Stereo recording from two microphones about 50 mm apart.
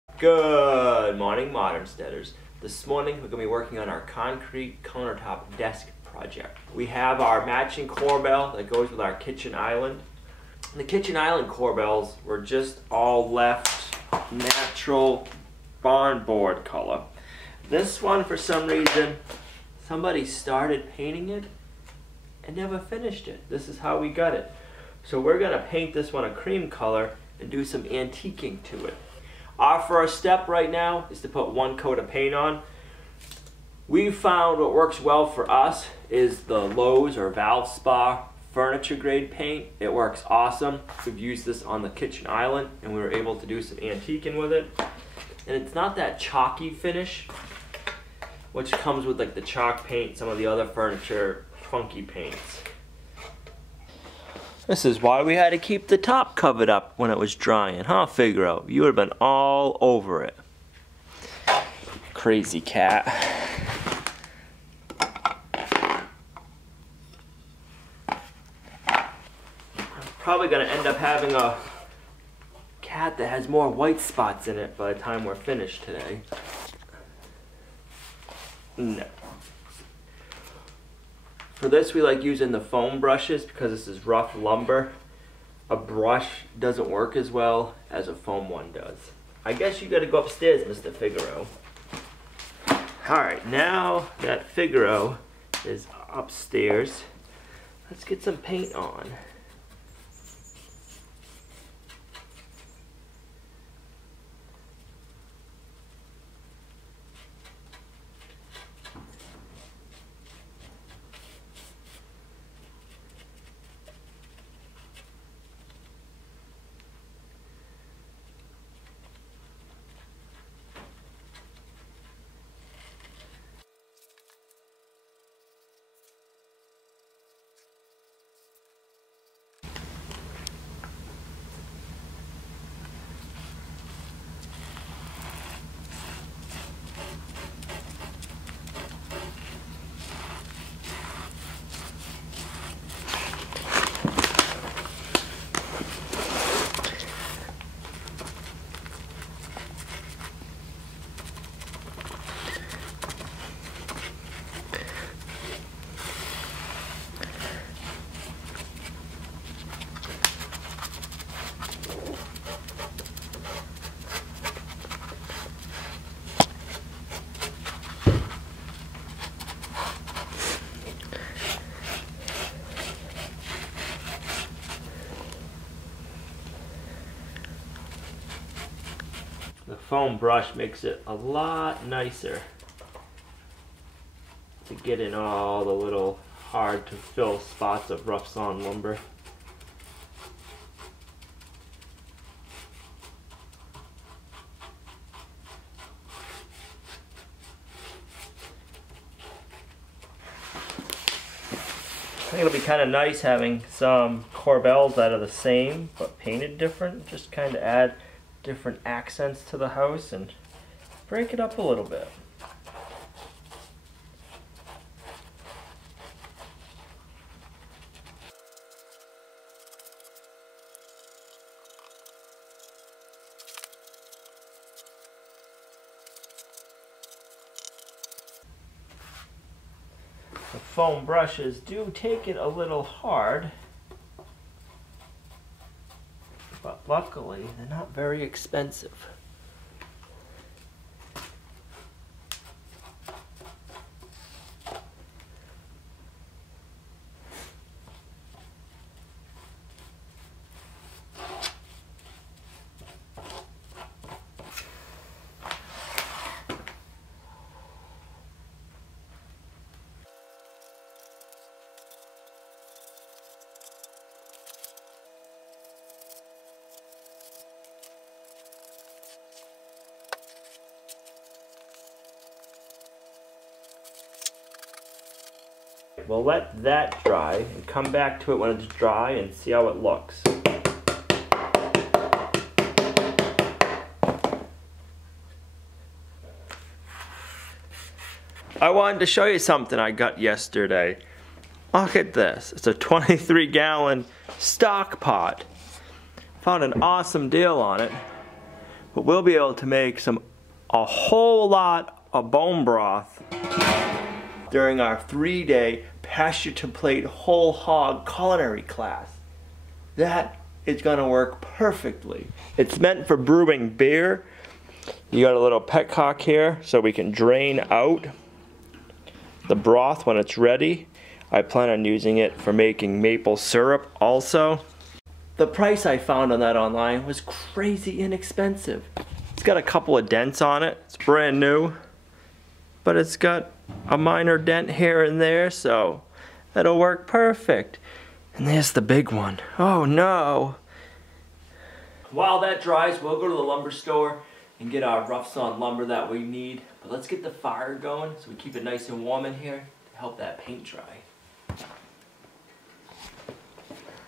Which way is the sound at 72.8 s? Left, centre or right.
Right.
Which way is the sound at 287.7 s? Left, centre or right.
Right.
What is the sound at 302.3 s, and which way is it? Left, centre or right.
Speech, left.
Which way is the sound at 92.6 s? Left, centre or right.
Right.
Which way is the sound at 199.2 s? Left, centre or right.
Centre.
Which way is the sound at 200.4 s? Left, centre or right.
Right.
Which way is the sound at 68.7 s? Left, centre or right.
Centre.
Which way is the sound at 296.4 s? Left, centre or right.
Left.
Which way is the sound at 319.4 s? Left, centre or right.
Centre.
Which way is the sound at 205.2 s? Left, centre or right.
Centre.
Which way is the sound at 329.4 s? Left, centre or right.
Right.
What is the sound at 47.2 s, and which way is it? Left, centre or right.
Dishes, centre.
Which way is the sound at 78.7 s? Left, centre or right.
Centre.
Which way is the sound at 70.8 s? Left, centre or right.
Centre.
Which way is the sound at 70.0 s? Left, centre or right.
Right.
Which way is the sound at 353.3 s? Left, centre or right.
Centre.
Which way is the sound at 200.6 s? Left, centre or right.
Right.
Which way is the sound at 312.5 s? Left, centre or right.
Right.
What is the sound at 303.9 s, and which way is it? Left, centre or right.
Speech, centre.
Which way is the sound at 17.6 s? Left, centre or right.
Centre.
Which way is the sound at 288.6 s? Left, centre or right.
Centre.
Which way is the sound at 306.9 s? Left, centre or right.
Centre.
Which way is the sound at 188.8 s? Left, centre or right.
Centre.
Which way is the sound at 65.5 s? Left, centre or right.
Left.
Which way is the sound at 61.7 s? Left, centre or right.
Centre.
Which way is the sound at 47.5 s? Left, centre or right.
Centre.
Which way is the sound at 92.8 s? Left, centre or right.
Centre.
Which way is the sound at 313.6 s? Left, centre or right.
Centre.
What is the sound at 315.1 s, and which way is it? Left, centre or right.
Speech, centre.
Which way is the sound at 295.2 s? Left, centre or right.
Centre.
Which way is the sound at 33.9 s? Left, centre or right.
Centre.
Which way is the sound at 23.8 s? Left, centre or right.
Centre.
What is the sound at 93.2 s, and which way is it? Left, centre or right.
Speech, centre.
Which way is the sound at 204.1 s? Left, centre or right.
Centre.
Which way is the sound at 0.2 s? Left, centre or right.
Centre.